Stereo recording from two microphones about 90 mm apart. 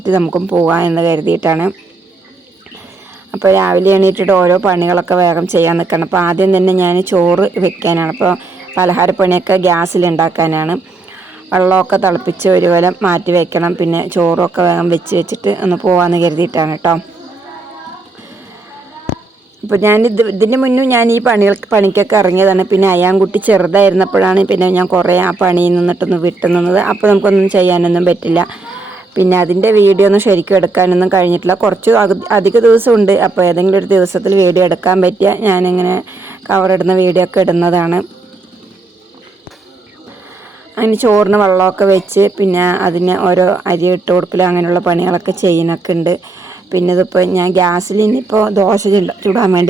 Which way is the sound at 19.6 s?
30° right (ahead or behind).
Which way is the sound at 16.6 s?
35° right (ahead or behind).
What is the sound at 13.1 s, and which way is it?
Speech, 30° right (ahead or behind).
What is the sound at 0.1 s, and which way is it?
Speech, 15° right (ahead or behind).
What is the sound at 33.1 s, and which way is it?
Speech, 25° right (ahead or behind).